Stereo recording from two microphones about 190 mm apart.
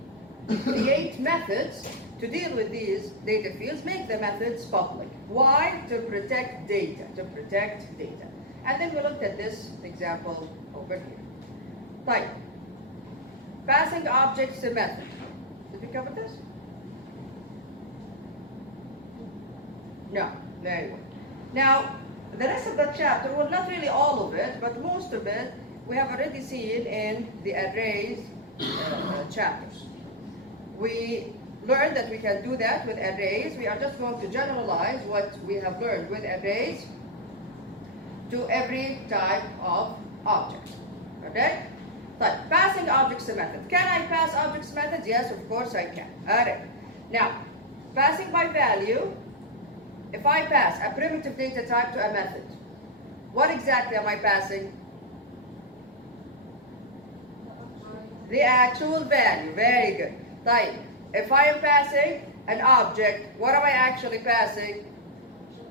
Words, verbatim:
Create methods to deal with these data fields, make the methods public. Why? To protect data, to protect data. And then we looked at this example over here. Type. Passing objects to method. Did we cover this? No, very well. Now, the rest of the chapter, well, not really all of it, but most of it, we have already seen in the arrays uh, chapters. We learned that we can do that with arrays. We are just going to generalize what we have learned with arrays to every type of object. Okay? But passing objects to method. Can I pass objects to methods? Yes, of course I can. Alright. Now, passing by value, if I pass a primitive data type to a method, what exactly am I passing? The actual value. Very good. Type. If I am passing an object, what am I actually passing?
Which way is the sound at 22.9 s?
55° right (ahead or behind).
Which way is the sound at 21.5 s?
55° right (ahead or behind).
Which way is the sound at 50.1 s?
55° right (ahead or behind).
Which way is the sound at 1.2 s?
55° right (ahead or behind).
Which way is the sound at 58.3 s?
55° right (ahead or behind).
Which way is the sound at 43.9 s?
55° right (ahead or behind).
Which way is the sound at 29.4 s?
55° right (ahead or behind).